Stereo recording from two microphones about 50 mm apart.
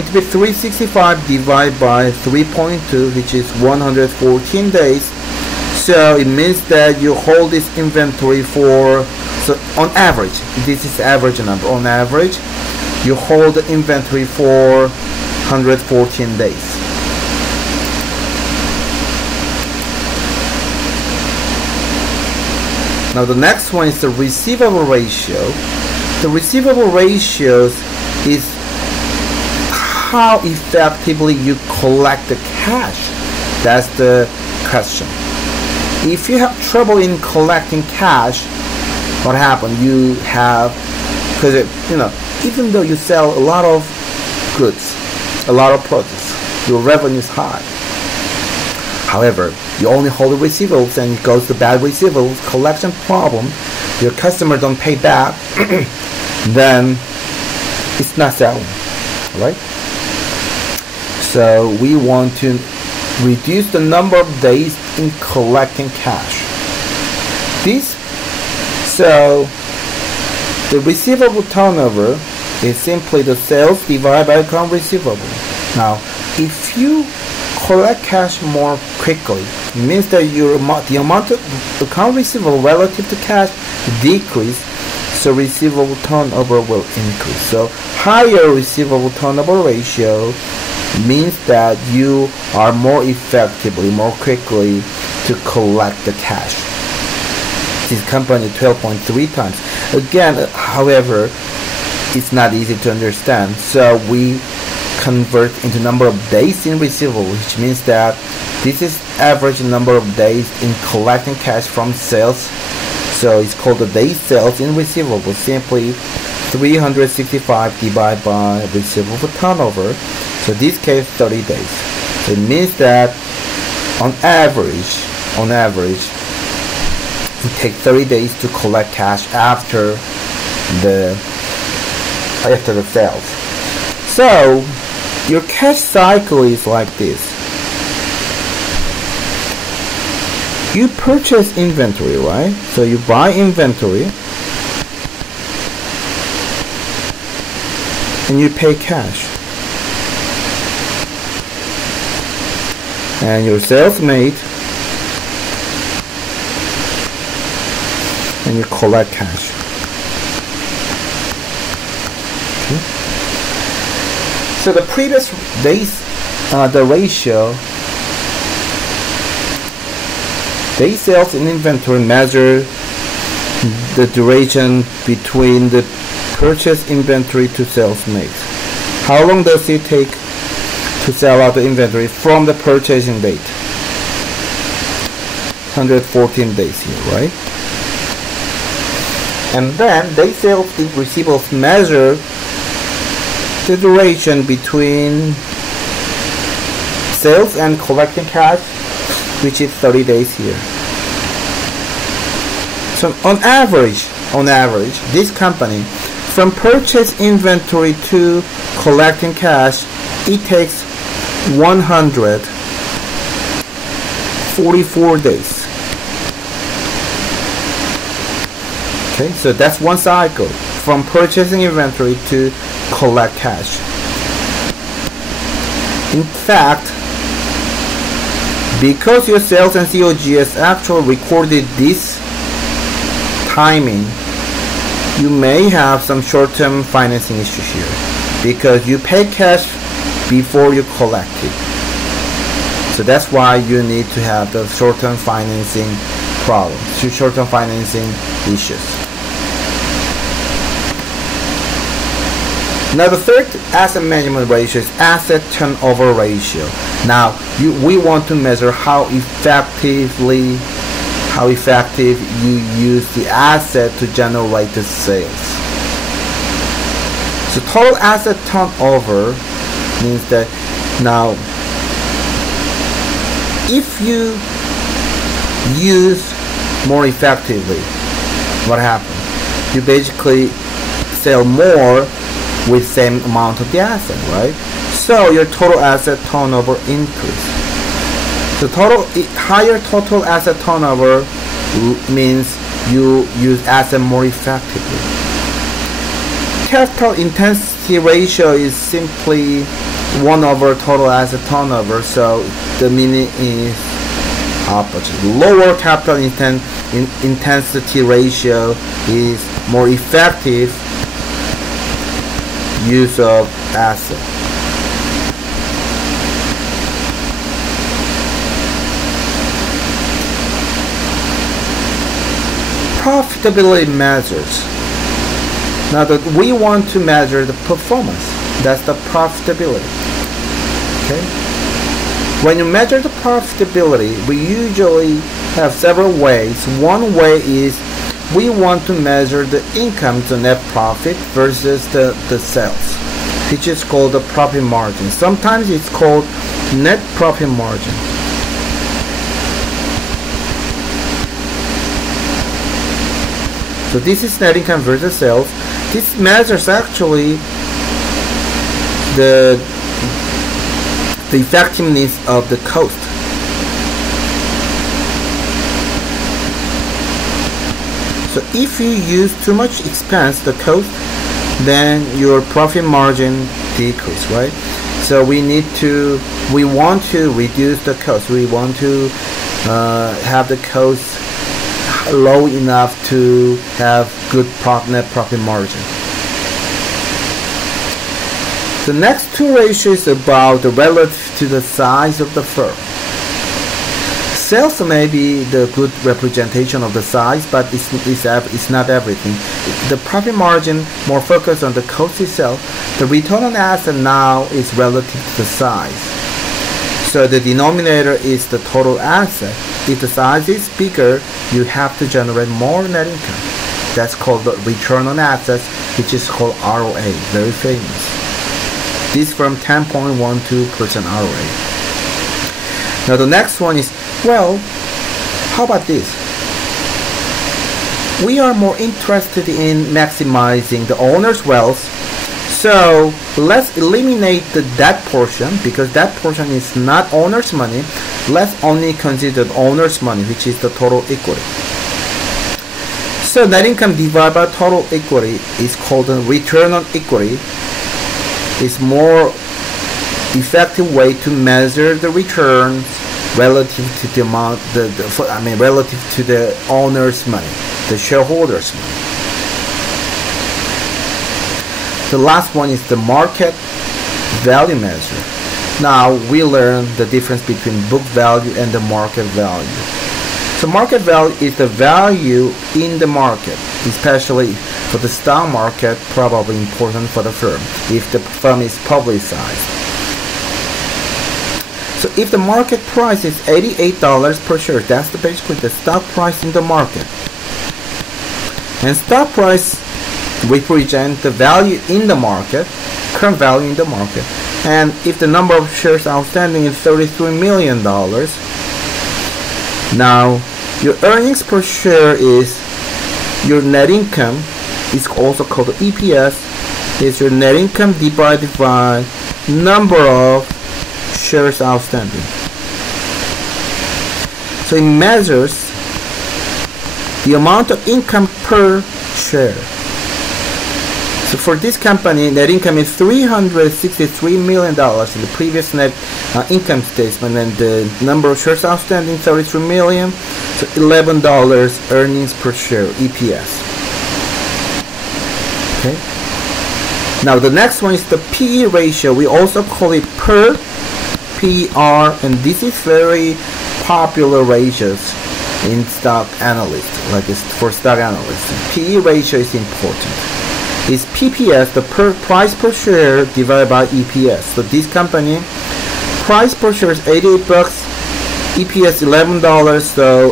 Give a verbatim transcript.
It will be three hundred sixty-five divided by three point two, which is one hundred fourteen days. So it means that you hold this inventory for, so on average, this is average number, on average you hold the inventory for one hundred fourteen days. Now the next one is the receivable ratio. The receivable ratios is how effectively you collect the cash. That's the question. If you have trouble in collecting cash, what happened? You have, because you know, even though you sell a lot of goods, a lot of produce, your revenue is high. However, you only hold the receivables and it goes to bad receivables, collection problem, your customer don't pay back, then it's not selling, right? So we want to reduce the number of days in collecting cash. This, so the receivable turnover is simply the sales divided by account receivable. Now, if you collect cash more quickly, it means that your the amount of account receivable relative to cash decrease, so receivable turnover will increase. So higher receivable turnover ratio means that you are more effectively, more quickly to collect the cash. This company twelve point three times. Again, however, it's not easy to understand. So we convert into number of days in receivable, which means that this is average number of days in collecting cash from sales. So it's called the days sales in receivable. Simply three hundred sixty-five divided by receivable turnover. So this case thirty days. So it means that on average, on average, we take thirty days to collect cash after the after the sales. So your cash cycle is like this. You purchase inventory, right? So you buy inventory and you pay cash. And your sales made and you collect cash. Okay. So the previous days, uh, the ratio, day sales in inventory measure the duration between the purchase inventory to sales made. How long does it take to sell out the inventory from the purchasing date? one hundred fourteen days here, right? And then day sales in receivables measure the duration between sales and collecting cash, which is thirty days here. So on average, on average, this company from purchase inventory to collecting cash, it takes one hundred forty-four days. Okay, so that's one cycle from purchasing inventory to collect cash. In fact, because your sales and C O G S actually recorded this timing, you may have some short-term financing issues here because you pay cash before you collect it. So that's why you need to have the short-term financing problems, short-term financing issues. Now the third asset management ratio is asset turnover ratio. Now you, we want to measure how effectively, how effective you use the asset to generate the sales. So total asset turnover means that now if you use more effectively, what happens? You basically sell more with same amount of the asset, right? So your total asset turnover increase. So total higher total asset turnover means you use asset more effectively. Capital intensity ratio is simply one over total asset turnover, so the meaning is opposite. Lower capital inten in intensity ratio is more effective use of asset. Profitability measures. Now that we want to measure the performance, that's the profitability. Okay. When you measure the profitability, we usually have several ways. One way is we want to measure the income to net profit versus the, the sales, which is called the profit margin. Sometimes it's called net profit margin. So this is net income versus sales. This measures actually the the effectiveness of the cost. So if you use too much expense, the cost, then your profit margin decrease, right? So we need to, we want to reduce the cost. We want to uh, have the cost low enough to have good profit, net profit margin. The next two ratios about the relative to the size of the firm. Sales may be the good representation of the size, but it's, it's, it's not everything. The profit margin more focused on the cost itself. The return on asset now is relative to the size. So the denominator is the total asset. If the size is bigger, you have to generate more net income. That's called the return on assets, which is called R O A, very famous. This from ten point one two percent R O A. Now the next one is, well, how about this? We are more interested in maximizing the owner's wealth, so let's eliminate the debt portion, because that portion is not owner's money. Let's only consider the owner's money, which is the total equity. So net income divided by total equity is called the return on equity. It's more effective way to measure the returns relative to the amount, the, the I mean relative to the owner's money, the shareholders' money. The last one is the market value measure. Now we learn the difference between book value and the market value. So market value is the value in the market, especially for the stock market, probably important for the firm if the firm is publicized. So if the market price is eighty-eight dollars per share, that's the basically the stock price in the market. And stock price represents the value in the market, current value in the market. And if the number of shares outstanding is thirty-three million dollars, now your earnings per share is your net income, is also called the E P S, is your net income divided by number of shares outstanding. So it measures the amount of income per share. So for this company, net income is three hundred sixty-three million dollars in the previous net uh, income statement, and the number of shares outstanding thirty-three million, so eleven dollars earnings per share, E P S. Okay. Now the next one is the P E ratio. We also call it per P R, and this is very popular ratios in stock analysts, like it's for stock analysts. P E ratio is important. It's P P S, the per price per share divided by E P S. So this company, price per share is eighty-eight bucks, E P S eleven dollars, so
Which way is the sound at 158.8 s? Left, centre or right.
Centre.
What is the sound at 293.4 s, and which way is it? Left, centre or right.
Speech, left.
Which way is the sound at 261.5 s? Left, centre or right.
Left.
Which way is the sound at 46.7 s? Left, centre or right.
Centre.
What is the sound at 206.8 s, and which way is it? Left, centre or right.
Speech, left.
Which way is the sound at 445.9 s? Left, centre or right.
Left.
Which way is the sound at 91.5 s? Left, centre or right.
Centre.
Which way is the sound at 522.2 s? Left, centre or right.
Left.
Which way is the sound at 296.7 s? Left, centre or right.
Left.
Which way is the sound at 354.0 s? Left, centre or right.
Left.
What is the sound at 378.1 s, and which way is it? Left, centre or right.
Speech, centre.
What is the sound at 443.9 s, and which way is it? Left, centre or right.
Speech, left.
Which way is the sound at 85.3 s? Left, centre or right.
Left.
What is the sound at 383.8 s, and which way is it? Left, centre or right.
Speech, left.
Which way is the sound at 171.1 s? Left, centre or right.
Left.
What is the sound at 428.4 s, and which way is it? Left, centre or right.
Speech, centre.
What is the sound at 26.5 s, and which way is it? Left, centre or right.
Speech, left.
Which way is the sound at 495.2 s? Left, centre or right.
Centre.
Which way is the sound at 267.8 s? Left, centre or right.
Centre.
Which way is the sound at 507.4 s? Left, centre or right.
Left.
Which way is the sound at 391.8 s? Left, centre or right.
Left.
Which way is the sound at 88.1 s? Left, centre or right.
Centre.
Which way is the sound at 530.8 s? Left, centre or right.
Left.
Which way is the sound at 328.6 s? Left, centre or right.
Centre.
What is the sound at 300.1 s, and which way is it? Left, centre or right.
Speech, centre.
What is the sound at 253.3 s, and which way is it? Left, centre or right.
Speech, centre.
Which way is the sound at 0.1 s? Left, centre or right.
Left.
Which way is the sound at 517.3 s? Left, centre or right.
Left.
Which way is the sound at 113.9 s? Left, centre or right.
Left.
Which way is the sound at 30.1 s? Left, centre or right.
Centre.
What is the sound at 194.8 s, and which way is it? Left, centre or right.
Speech, left.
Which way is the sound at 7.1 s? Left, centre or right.
Centre.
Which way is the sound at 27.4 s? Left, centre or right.
Left.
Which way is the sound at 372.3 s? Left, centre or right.
Left.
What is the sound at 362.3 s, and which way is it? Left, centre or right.
Speech, centre.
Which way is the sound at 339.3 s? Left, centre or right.
Left.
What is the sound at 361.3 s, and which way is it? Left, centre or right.
Speech, left.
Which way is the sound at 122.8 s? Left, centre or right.
Left.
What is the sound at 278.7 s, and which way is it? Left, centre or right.
Speech, left.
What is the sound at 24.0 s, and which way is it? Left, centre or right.
Speech, left.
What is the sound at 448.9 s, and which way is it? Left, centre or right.
Speech, centre.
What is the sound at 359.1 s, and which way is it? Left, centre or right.
Speech, left.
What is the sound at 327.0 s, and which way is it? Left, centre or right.
Speech, left.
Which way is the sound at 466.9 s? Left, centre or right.
Left.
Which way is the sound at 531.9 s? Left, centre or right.
Centre.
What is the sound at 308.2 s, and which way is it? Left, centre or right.
Speech, left.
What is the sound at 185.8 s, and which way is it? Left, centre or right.
Speech, centre.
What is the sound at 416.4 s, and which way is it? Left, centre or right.
Speech, centre.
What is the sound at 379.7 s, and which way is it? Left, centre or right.
Speech, left.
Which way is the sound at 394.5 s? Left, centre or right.
Left.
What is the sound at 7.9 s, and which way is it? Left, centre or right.
Speech, left.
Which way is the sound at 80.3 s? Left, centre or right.
Centre.